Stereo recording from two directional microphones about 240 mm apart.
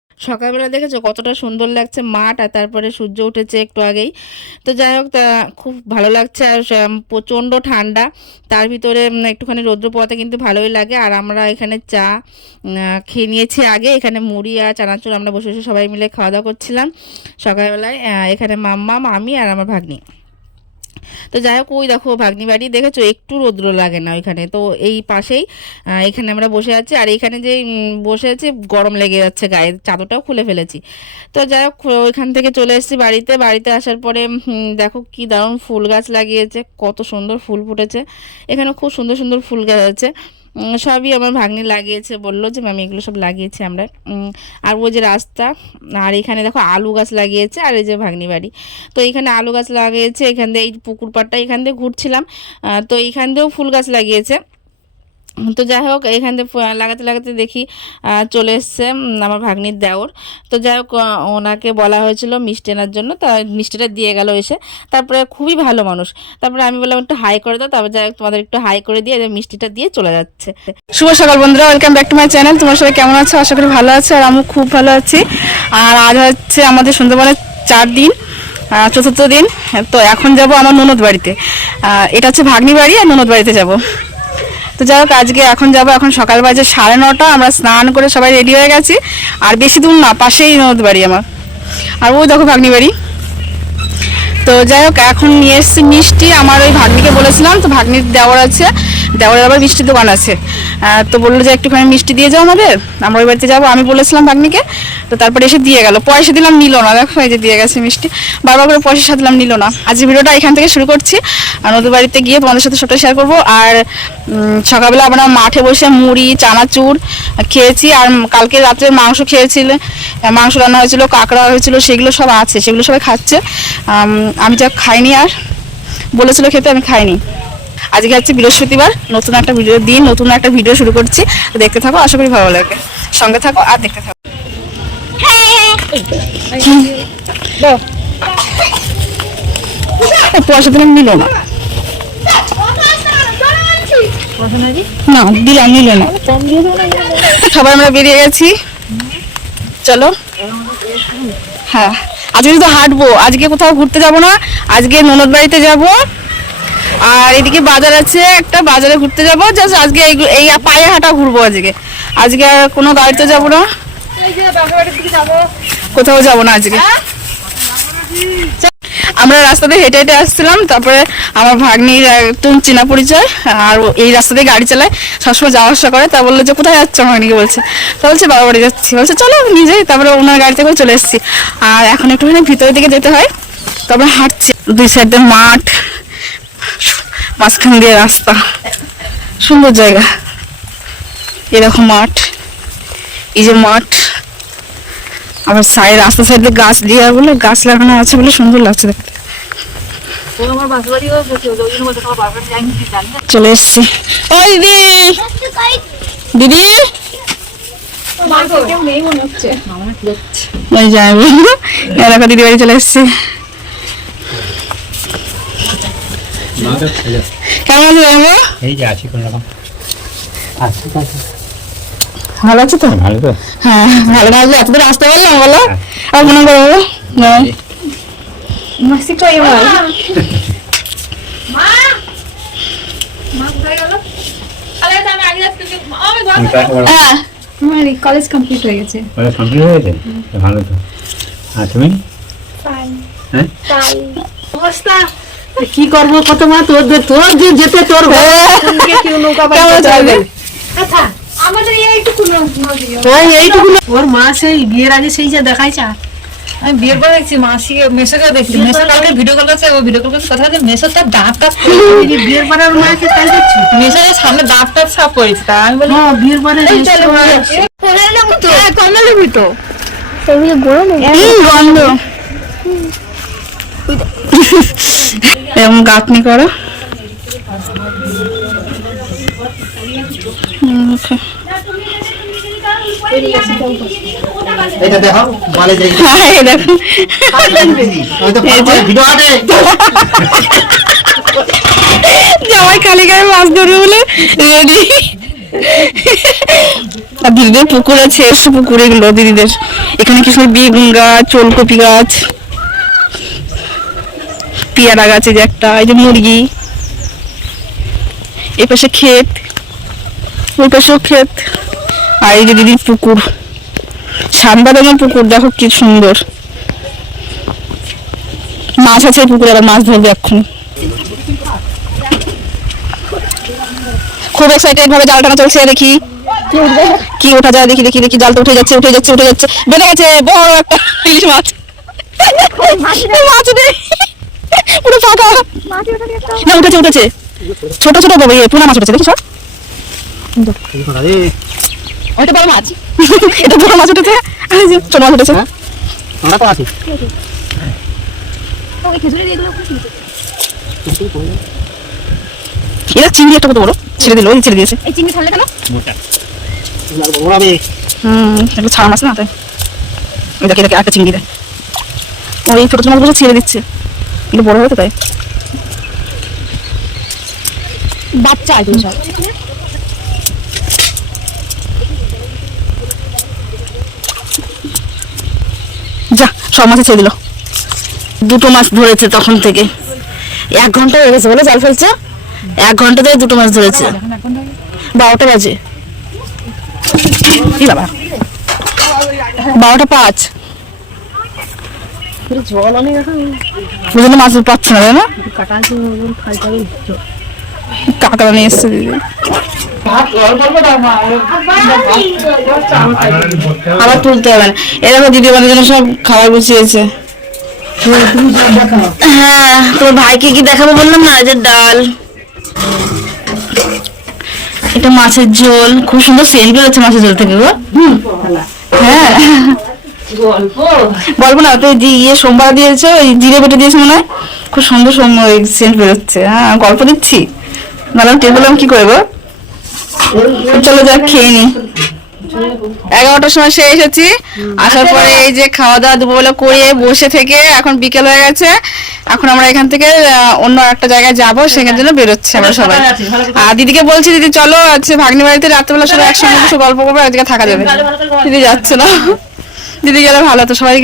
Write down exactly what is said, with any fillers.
সকালবেলা দেখেছো কতটা সুন্দর লাগছে মাঠ, আর তারপরে সূর্য উঠেছে একটু আগেই। তো যাই হোক, তা খুব ভালো লাগছে। আর প্রচণ্ড ঠান্ডা, তার ভিতরে একটুখানি রৌদ্র পোয়াতে কিন্তু ভালোই লাগে। আর আমরা এখানে চা খেয়ে নিয়েছি আগে, এখানে মুড়ি আর চানাচুর আমরা বসে বসে সবাই মিলে খাওয়া দাওয়া করছিলাম সকালবেলায়। এখানে মাম্মাম, আমি আর আমার ভাগ্নি। তো যাই হোক, ওই দেখো ভাগ্নি বাড়ি দেখেছো একটু রৌদ্র লাগে না ওইখানে। তো এই পাশেই এখানে আমরা বসে আছি, আর এখানে যে বসে আছি গরম লেগে যাচ্ছে গায়ে, চাদরটাও খুলে ফেলেছি। তো যাই হোক, ওইখান থেকে চলে এসেছি বাড়িতে। বাড়িতে আসার পরে দেখো কি দারুণ ফুল গাছ লাগিয়েছে, কত সুন্দর ফুল ফুটেছে। এখানে খুব সুন্দর সুন্দর ফুল গাছ আছে, সবই আমার ভাগ্নি লাগিয়েছে, বললো যে আমি এগুলো সব লাগিয়েছি আমরা। আর ওই যে রাস্তা, আর এখানে দেখো আলু গাছ লাগিয়েছে, আর এই যে ভাগ্নি বাড়ি। তো এইখানে আলু গাছ লাগিয়েছে, এখান দিয়ে এই পুকুর পাড়টা এখান দিয়ে ঘুরছিলাম, তো এইখান দিয়েও ফুল গাছ লাগিয়েছে। তো যাই হোক, এখান থেকে লাগাতে লাগাতে দেখি চলে এসছে আমার ভাগ্নির দেওর। তো যাই হোক, ওনাকে বলা হয়েছিল মিষ্টি আনার জন্য, তা মিষ্টিটা দিয়ে গেল এসে। তারপরে খুবই ভালো মানুষ। তারপরে আমি বললাম একটু হাই করে দাও, তারপর যাই হোক তোমাদের একটু হাই করে দিয়ে মিষ্টিটা দিয়ে চলে যাচ্ছে। শুভ সকাল বন্ধুরা, welcome back to my channel. তোমার সবাই কেমন আছো? আশা করি ভালো আছে, আর আমি খুব ভালো আছি। আর আজ হচ্ছে আমাদের সুন্দরবনের চার দিন চতুর্থ দিন। তো এখন যাব আমার ননদ বাড়িতে, এটা হচ্ছে ভাগ্নি বাড়ি, আর ননদ বাড়িতে যাব। তো যাই হোক, আজকে এখন যাবো, এখন সকাল বাজে সাড়ে নটা। আমরা স্নান করে সবাই রেডি হয়ে গেছি, আর বেশি দূর না, পাশেই ননদ বাড়ি আমার। আর ওই দেখো ভাগ্নি বাড়ি। তো যাই হোক, এখন নিয়ে এসেছি মিষ্টি। আমার ওই ভাগ্নিকে বলেছিলাম, তো ভাগ্নির দেওয়ার আছে, দেওয়ারের আবার মিষ্টির দোকান আছে, তো বললো যে একটুখানি মিষ্টি দিয়ে যাও আমাদের, আমরা ওই বাড়িতে যাবো। আমি বলেছিলাম ভাগ্নিকে, তো তারপরে এসে দিয়ে গেল। পয়সা দিলাম, নিল না। দেখো এই যে দিয়ে গেছে মিষ্টি, বারবার করে পয়সা সাথলাম, নিল না। আজকে ভিডিওটা এখান থেকে শুরু করছি, আর নদীর বাড়িতে গিয়ে তোমাদের সাথে সবটা শেয়ার করবো। আর সকালবেলা আমরা মাঠে বসে মুড়ি চানাচুর খেয়েছি, আর কালকে রাত্রে মাংস খেয়েছিল, মাংস রান্না হয়েছিল, কাঁকড়া হয়েছিল, সেগুলো সব আছে, সেগুলো সবাই খাচ্ছে। আমি যা খাইনি, আর বলেছিল খেতে, আমি খাইনি। আজকে হচ্ছে বৃহস্পতিবার, নতুন একটা ভিডিও দিন, নতুন একটা ভিডিও শুরু করছি। দেখতে থাকো, আশা করি ভালো লাগে, সঙ্গে থাকো আর দেখতে থাকো। পয়সা দিলাম, নিল না। না দিলাম, নিল না। সবাই আমরা বেরিয়ে গেছি, চলো। হ্যাঁ, আজকে তো হাঁটবো, আজকে কোথাও ঘুরতে যাবো না, আজকে ননদ বাড়িতে যাবো। আর এদিকে বাজার আছে একটা, বাজারে ঘুরতে যাবো। জাস্ট আজকে এই পায়ে হাঁটা ঘুরবো আজকে, আজকে আর কোনো গাড়িতে যাবো না, কোথাও যাবো না আজকে। আমরা রাস্তাতে হেঁটে হেঁটে আসছিলাম, তারপরে আমার ভাগ্নির একদম চেনা পরিচয়, আর এই রাস্তাতে গাড়ি চালায়, সবসময় যাওয়া আসা করে। তা বললো যে কোথায় যাচ্ছ, আমার ভাগ্নিকে বলছে, তা বলছে বাবা বাড়ি যাচ্ছি, বলছে চলো নিয়ে যাই। তারপরে ওনার গাড়িতে করে চলে এসেছি। আর এখন একটুখানি ভিতরের দিকে যেতে হয়, তারপরে হাঁটছি, দুই সাইডে মাঠ, মাঝখান দিয়ে রাস্তা, সুন্দর জায়গা। এরকম মাঠ, এই যে মাঠ, আবার সাইড রাস্তা সাইডে গাছ দিয়ে বলে গাছ লাগানো আছে বলে সুন্দর লাগছে দেখতে। চলে এসছি। ওই দিদি, দিদি এলাকা দিদি বাড়ি চলে এসছি। কেমন আছো বাবা? এই যে আছি, কোন রকম আছি। ভালো আছো তো? ভালো তো। হ্যাঁ, ভালো লাগলো। এতদূর আসতে পারলাম বলো, আর মনে করো মাসি কই আমার মা মা কোথায় গেল আরে আমি আগে যাচ্ছি আমি ঘরে হ্যাঁ আমার কলেজ কমপ্লিট হয়ে গেছে কলেজ কমপ্লিট হয়ে গেছে ভালো তো আর তুমি ফাইন হ্যাঁ ফাইন অবস্থা কি করব কত মা তোর তোর যে যেতে তোর কোনকে কি নৌকা পাইতে যাবে আচ্ছা আমাদের এইটুকু নৌকা দিও ওই এইটুকু ওর মা সেই বিয়ের আগে সেই যে দেখাইছা আমি বিয়ের পর দেখছি মাসি মেসেজে দেখছি মেসেজ কালকে ভিডিও কল করছে ও ভিডিও কল করছে কথা বলছে মেসেজটা দাঁতটা পড়ে বিয়ের পরে ওর মাকে তাই দেখছি মেসেজের সামনে দাঁতটা ছাপ পড়েছে তা আমি বলি হ্যাঁ বিয়ের পরে চলে পড়ে না তো কমলে লবি তো সেগুলো গরম এই গন্ধ এরকম গাঁথনি করো এটা দেখো বলে যাই হ্যাঁ এই দেখো ওই তো ভিডিও আটে জামাই খালি গায়ে মাছ ধরবে বলে রেডি আর দিদিদের পুকুর আছে এসব পুকুরে গুলো দিদিদের এখানে কি সব বেগুন গাছ ওলকপি গাছ পেয়ারা গাছ যে একটা এই যে মুরগি এই পাশে ক্ষেত ওই পাশেও ক্ষেত আর এই যে দিদির পুকুর সাদা রঙের পুকুর দেখো কি সুন্দর মাছ আছে পুকুরে আবার মাছ ধরবে এখন খুব এক্সাইটেড ভাবে জাল টানা চলছে দেখি কি ওঠা যায় দেখি দেখি দেখি জালটা উঠে যাচ্ছে উঠে যাচ্ছে উঠে যাচ্ছে বেড়ে গেছে বড় একটা ইলিশ মাছ মাছ নেই পুরো ফাঁকা না উঠেছে উঠেছে ছোট ছোট বড় পুরা মাছ উঠেছে দেখি সব ওইটা বড় মাছ এটা বড় মাছ উঠেছে আর যে ছোট মাছ উঠেছে আমরা তো আছি ওকে খেজুরে দিয়ে দিলো এটা চিংড়ি একটা কত বড় ছেড়ে দিল ওই ছেড়ে দিয়েছে এই চিংড়ি ছাড়লে কেন মোটা বড় হবে হুম এটা ছাড়া মাছ না তাই ওই দেখে দেখে একটা চিংড়ি দেয় ওই ছোট ছোট মাছগুলো ছেড়ে দিচ্ছে কিন্তু বড় হবে তো তাই বাচ্চা আছে সব যা সব মাছ ছেড়ে দিল দুটো মাছ ধরেছে তখন থেকে এক ঘন্টা হয়ে গেছে বলে জাল ফেলছে এক ঘন্টা ধরে দুটো মাছ ধরেছে বারোটা বাজে কি বাবা বারোটা পাঁচ জল অনেক এখন বুঝলে মাছ পাচ্ছে না না কাটা আছে কাঁকড়া নিয়ে এসছে দিদি আবার তুলতে হবে না এরকম দিদি আমাদের জন্য সব খাবার বসিয়েছে হ্যাঁ তোর ভাইকে কি দেখাবো বললাম না যে ডাল এটা মাছের ঝোল খুব সুন্দর সেন্ট বেরোচ্ছে মাছের ঝোল থেকে গো হ্যাঁ বলবো না তো ইয়ে সোমবার দিয়েছে ওই জিরে বেটে দিয়েছে মনে হয় খুব সুন্দর সময় সেন্ট বেরোচ্ছে হ্যাঁ গল্প দিচ্ছি ম্যাডাম টেবিলাম কি করবো চলো যাক খেয়ে নি এগারোটার সময় সে এসেছি আসার পরে এই যে খাওয়া দাওয়া দুপুরবেলা করে বসে থেকে এখন বিকেল হয়ে গেছে এখন আমরা এখান থেকে অন্য একটা জায়গায় যাবো সেখানে জন্য বেরোচ্ছি আমরা সবাই আর দিদিকে বলছি দিদি চলো আছে ভাগ্নি বাড়িতে রাত্রেবেলা সবাই একসঙ্গে বসে গল্প করবো আজকে থাকা যাবে দিদি যাচ্ছে না দিদি গেলে ভালো তো সবাই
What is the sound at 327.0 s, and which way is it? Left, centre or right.
Speech, centre.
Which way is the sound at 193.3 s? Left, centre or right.
Centre.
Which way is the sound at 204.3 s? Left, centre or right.
Right.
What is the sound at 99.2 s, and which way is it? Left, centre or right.
Music, centre.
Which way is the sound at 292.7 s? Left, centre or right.
Centre.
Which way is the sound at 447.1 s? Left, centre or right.
Centre.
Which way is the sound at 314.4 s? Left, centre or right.
Centre.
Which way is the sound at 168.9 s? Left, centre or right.
Centre.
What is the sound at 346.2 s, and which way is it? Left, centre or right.
Speech, right.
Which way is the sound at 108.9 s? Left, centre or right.
Centre.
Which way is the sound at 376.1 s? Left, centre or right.
Centre.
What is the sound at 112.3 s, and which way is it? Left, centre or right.
Speech, centre.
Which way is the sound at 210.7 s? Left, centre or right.
Right.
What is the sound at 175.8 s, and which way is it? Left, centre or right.
Speech, left.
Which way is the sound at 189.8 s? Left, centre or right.
Centre.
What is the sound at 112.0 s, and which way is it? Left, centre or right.
Music, centre.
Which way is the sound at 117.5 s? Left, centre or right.
Centre.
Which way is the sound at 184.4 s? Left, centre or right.
Centre.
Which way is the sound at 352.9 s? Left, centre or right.
Centre.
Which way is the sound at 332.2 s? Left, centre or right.
Centre.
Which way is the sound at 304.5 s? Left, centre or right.
Centre.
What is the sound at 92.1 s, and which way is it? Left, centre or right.
A man's voice, centre.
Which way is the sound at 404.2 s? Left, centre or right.
Centre.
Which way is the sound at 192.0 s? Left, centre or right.
Centre.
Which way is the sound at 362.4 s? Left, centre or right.
Centre.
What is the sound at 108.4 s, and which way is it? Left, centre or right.
A woman's voice, centre.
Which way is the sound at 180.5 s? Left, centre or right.
Centre.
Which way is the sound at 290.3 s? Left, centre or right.
Centre.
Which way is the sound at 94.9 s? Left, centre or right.
Centre.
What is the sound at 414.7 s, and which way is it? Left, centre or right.
Speech, centre.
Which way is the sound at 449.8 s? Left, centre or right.
Left.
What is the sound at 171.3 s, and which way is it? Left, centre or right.
Speech, left.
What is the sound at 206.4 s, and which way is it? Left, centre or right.
Speech, right.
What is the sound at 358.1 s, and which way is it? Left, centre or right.
Speech, centre.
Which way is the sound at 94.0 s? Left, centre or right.
Centre.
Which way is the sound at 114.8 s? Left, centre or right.
Left.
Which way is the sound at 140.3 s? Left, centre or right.
Right.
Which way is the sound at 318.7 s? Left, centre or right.
Centre.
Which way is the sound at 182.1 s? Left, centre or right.
Left.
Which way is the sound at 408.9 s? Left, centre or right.
Centre.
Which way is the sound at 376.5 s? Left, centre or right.
Centre.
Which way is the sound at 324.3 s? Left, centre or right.
Centre.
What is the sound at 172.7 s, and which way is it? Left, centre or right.
Speech, centre.